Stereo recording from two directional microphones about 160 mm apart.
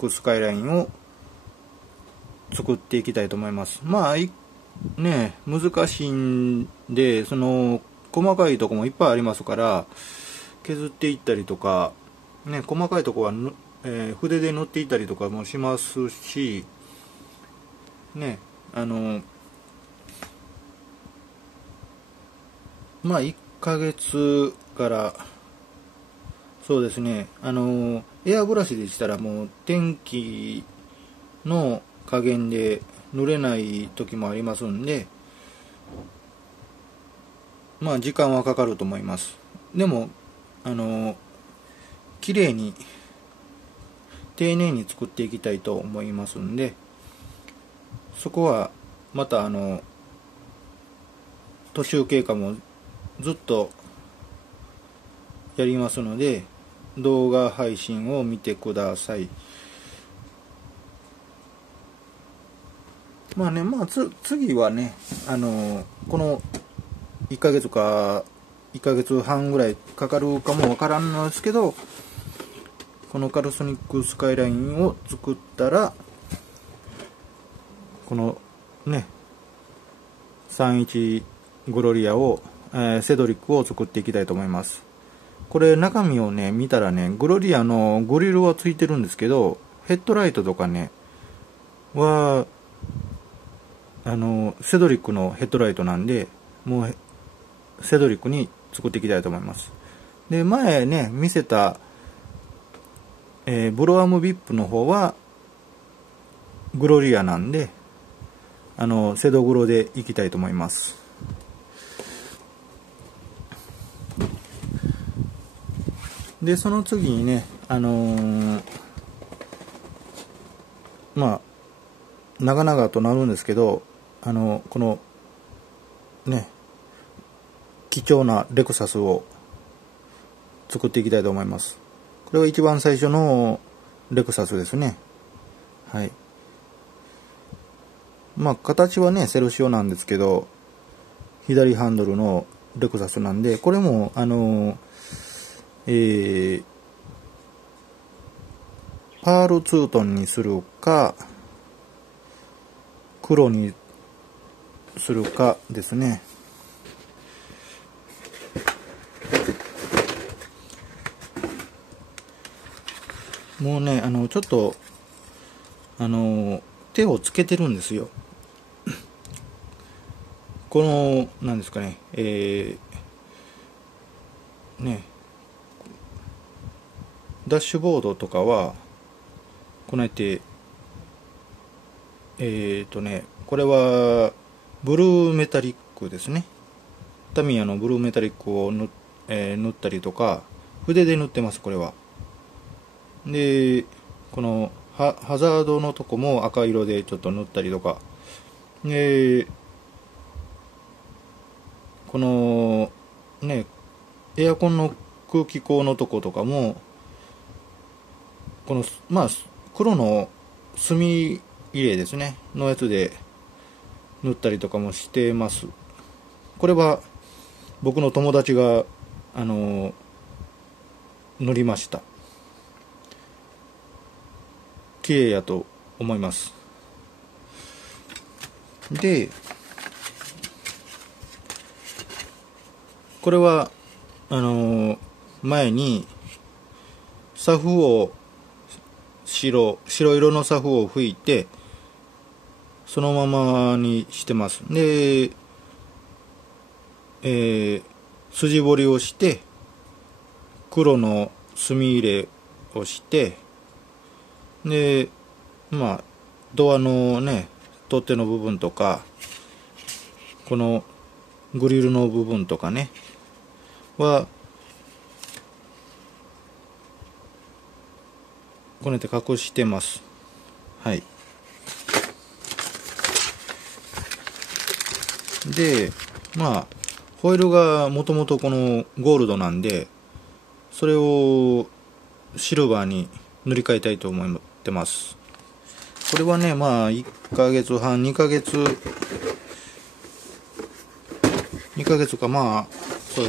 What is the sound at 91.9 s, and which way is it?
Speech, 10° right (ahead or behind).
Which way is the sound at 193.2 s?
5° right (ahead or behind).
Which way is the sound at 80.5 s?
15° right (ahead or behind).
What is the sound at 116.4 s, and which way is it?
Speech, 25° right (ahead or behind).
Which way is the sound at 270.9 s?
10° right (ahead or behind).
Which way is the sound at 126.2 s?
20° right (ahead or behind).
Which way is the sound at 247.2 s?
5° right (ahead or behind).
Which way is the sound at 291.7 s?
Centre (ahead or behind).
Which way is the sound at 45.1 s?
5° right (ahead or behind).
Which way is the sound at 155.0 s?
15° right (ahead or behind).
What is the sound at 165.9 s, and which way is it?
Speech, 5° right (ahead or behind).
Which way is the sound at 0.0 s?
20° right (ahead or behind).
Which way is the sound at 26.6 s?
10° right (ahead or behind).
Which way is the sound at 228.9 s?
5° right (ahead or behind).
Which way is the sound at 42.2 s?
Centre (ahead or behind).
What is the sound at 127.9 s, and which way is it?
Speech, 20° right (ahead or behind).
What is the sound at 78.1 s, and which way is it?
Speech, 15° right (ahead or behind).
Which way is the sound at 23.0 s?
10° right (ahead or behind).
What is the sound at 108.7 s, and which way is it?
Speech, 15° right (ahead or behind).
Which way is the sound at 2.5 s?
10° right (ahead or behind).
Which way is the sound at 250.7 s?
5° right (ahead or behind).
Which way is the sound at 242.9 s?
5° right (ahead or behind).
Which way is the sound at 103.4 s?
15° right (ahead or behind).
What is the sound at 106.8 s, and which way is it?
Speech, 15° right (ahead or behind).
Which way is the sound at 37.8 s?
Centre (ahead or behind).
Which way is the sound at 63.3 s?
15° right (ahead or behind).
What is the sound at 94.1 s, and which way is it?
Speech, 10° right (ahead or behind).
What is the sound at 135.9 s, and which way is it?
Speech, 25° right (ahead or behind).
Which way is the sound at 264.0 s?
5° right (ahead or behind).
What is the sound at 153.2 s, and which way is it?
Speech, 20° right (ahead or behind).